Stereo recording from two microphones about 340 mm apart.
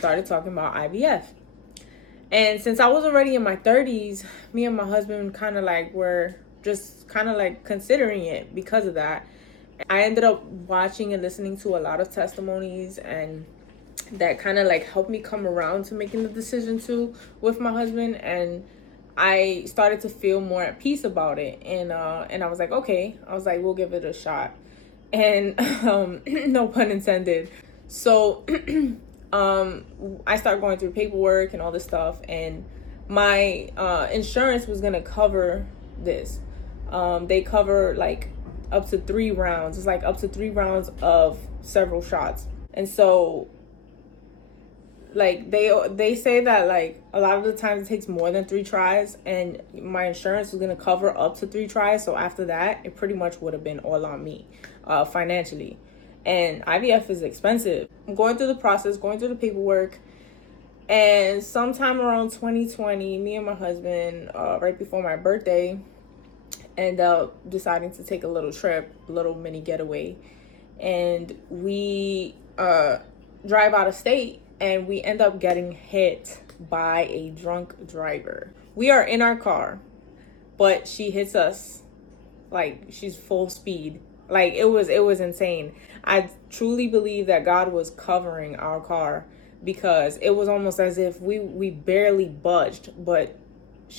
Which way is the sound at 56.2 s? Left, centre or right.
Left.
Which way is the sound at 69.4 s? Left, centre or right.
Centre.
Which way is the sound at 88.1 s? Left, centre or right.
Left.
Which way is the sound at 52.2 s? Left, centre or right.
Left.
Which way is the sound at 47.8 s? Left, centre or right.
Centre.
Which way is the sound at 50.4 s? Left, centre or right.
Left.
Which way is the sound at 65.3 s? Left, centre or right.
Centre.